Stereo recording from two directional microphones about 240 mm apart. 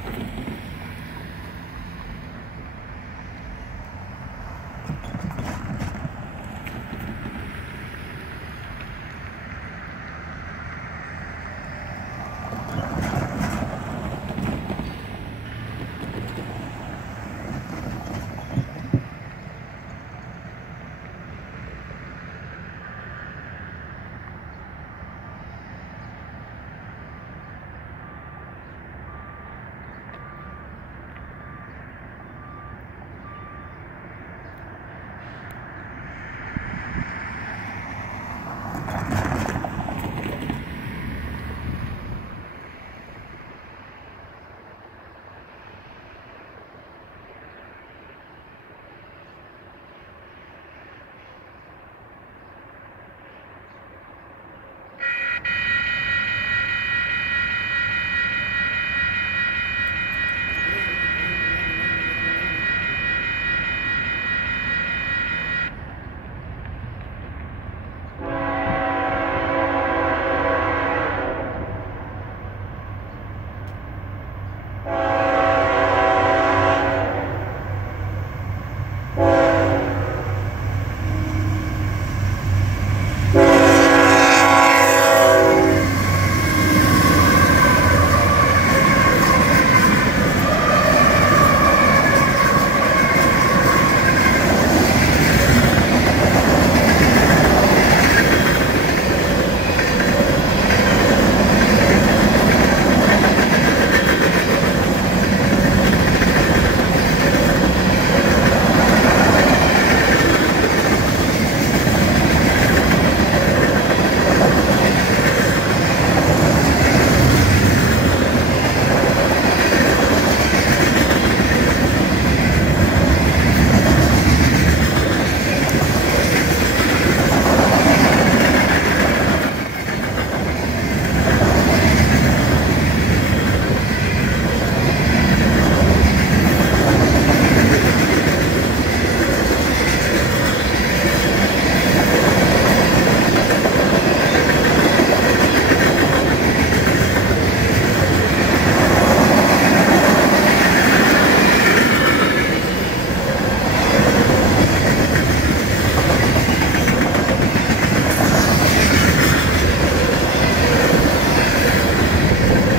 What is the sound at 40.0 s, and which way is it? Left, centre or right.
Boat, right.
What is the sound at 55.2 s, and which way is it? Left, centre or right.
Train, right.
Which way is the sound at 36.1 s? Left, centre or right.
Left.